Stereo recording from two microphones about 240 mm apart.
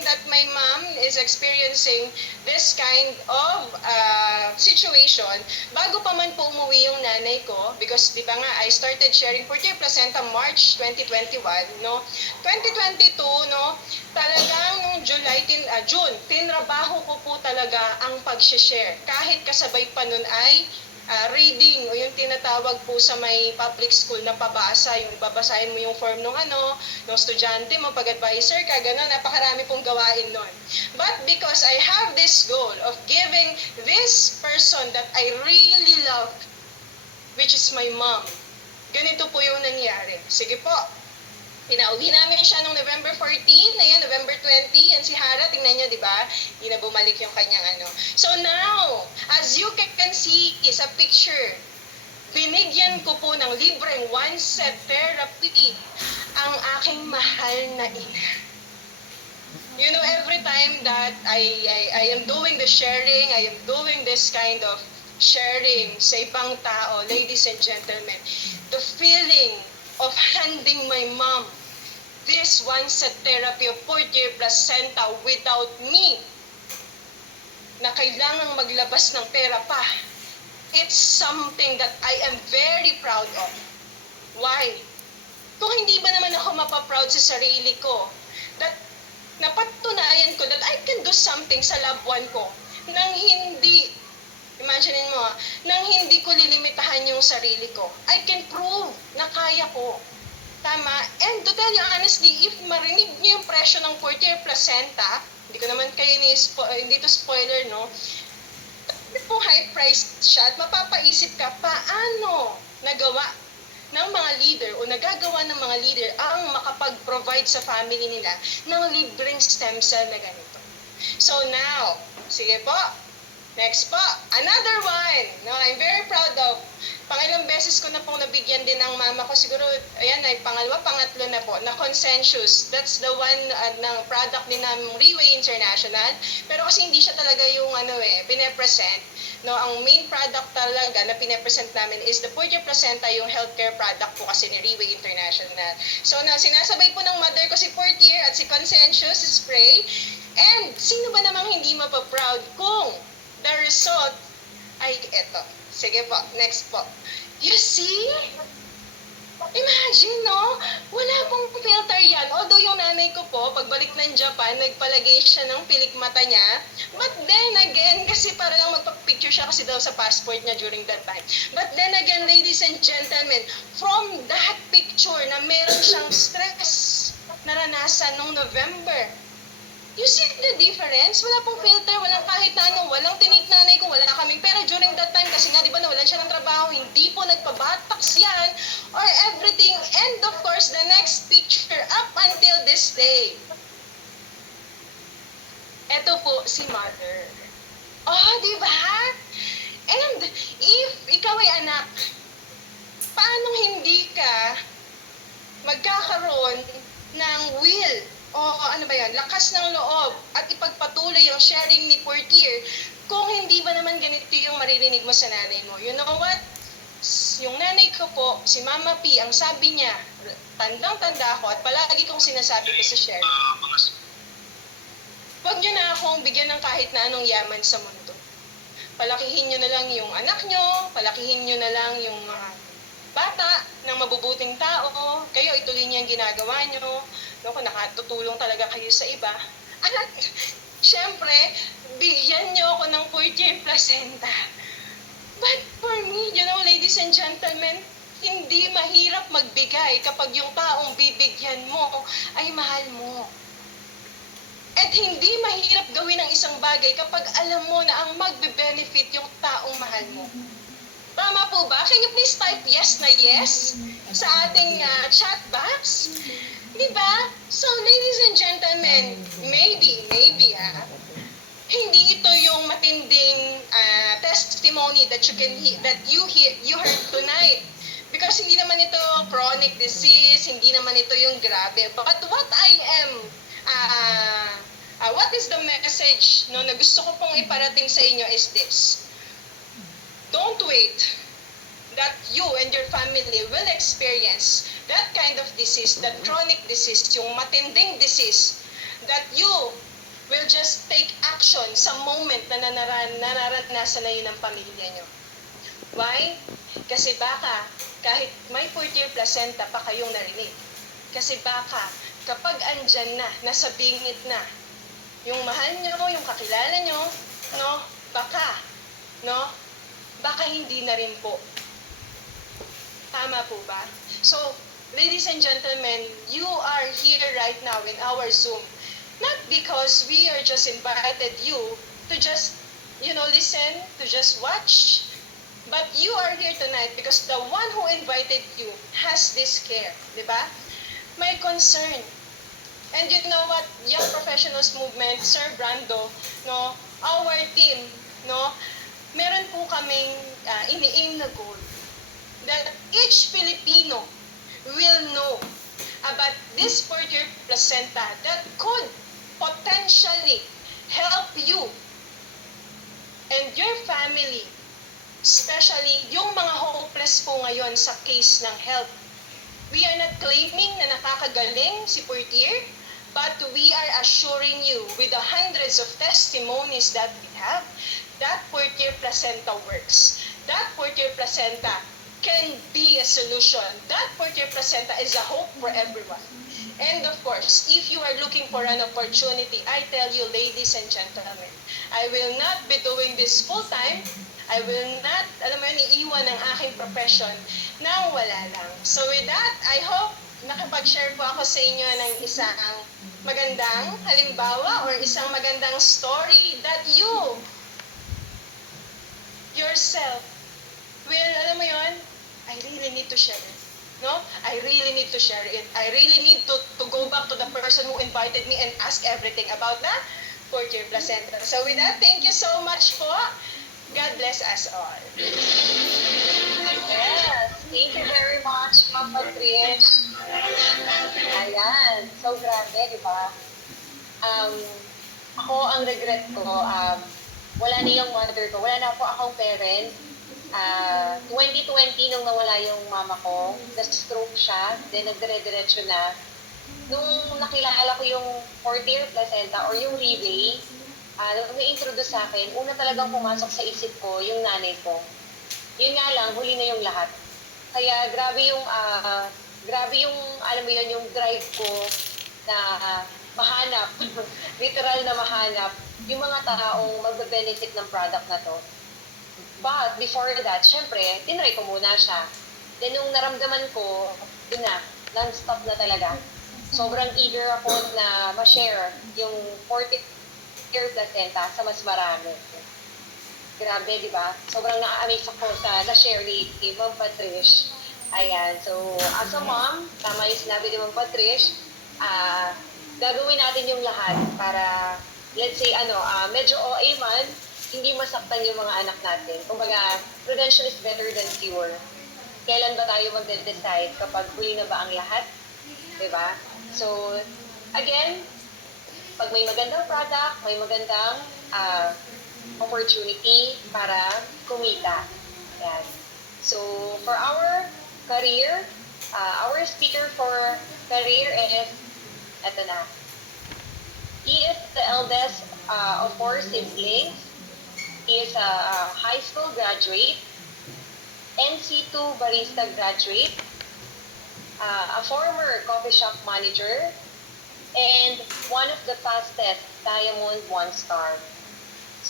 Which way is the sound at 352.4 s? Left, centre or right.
Centre.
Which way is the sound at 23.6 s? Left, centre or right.
Centre.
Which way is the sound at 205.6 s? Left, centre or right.
Centre.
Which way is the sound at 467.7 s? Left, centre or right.
Centre.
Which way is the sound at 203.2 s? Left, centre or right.
Centre.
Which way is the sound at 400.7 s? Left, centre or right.
Centre.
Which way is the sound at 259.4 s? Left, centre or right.
Centre.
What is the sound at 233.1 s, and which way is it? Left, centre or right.
A woman's voice, centre.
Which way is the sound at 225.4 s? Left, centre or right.
Centre.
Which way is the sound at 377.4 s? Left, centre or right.
Centre.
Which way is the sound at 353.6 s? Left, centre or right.
Centre.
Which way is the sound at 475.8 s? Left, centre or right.
Centre.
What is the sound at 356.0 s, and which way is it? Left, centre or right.
A woman's voice, centre.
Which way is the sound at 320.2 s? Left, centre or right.
Centre.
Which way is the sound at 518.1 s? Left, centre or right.
Centre.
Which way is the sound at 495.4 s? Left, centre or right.
Centre.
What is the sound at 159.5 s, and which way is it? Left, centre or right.
A woman's voice, centre.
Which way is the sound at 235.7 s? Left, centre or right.
Centre.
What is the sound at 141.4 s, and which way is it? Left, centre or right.
A woman's voice, centre.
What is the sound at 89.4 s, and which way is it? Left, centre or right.
A woman's voice, centre.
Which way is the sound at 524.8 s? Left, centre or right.
Centre.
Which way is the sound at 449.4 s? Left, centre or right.
Centre.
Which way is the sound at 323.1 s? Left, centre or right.
Centre.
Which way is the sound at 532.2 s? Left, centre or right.
Centre.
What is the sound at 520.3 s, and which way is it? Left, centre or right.
A woman's voice, centre.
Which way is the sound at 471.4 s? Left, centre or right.
Centre.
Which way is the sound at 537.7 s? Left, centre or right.
Centre.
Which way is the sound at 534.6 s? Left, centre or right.
Centre.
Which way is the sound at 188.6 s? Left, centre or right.
Centre.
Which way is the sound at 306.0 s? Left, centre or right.
Centre.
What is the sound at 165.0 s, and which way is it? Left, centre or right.
A woman's voice, centre.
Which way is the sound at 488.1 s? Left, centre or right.
Centre.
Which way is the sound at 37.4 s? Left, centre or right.
Centre.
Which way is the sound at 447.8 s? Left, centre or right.
Centre.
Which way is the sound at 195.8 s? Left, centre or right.
Centre.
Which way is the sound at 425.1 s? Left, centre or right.
Centre.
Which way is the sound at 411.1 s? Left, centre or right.
Centre.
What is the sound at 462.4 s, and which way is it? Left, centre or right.
A woman's voice, centre.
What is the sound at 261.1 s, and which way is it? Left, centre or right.
A woman's voice, centre.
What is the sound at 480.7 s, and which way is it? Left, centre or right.
A woman's voice, centre.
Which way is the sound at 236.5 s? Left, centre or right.
Centre.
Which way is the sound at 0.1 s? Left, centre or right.
Centre.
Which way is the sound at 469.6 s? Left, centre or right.
Centre.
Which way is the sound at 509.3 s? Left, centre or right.
Centre.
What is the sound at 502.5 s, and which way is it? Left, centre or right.
A woman's voice, centre.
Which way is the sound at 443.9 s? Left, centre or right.
Centre.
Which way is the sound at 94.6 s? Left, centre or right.
Centre.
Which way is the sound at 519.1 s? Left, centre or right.
Centre.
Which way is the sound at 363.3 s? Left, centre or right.
Centre.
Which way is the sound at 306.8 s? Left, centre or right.
Centre.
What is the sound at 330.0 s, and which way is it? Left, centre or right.
A woman's voice, centre.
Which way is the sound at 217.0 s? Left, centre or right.
Centre.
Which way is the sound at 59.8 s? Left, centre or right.
Centre.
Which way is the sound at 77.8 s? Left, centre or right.
Centre.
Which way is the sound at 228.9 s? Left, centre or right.
Centre.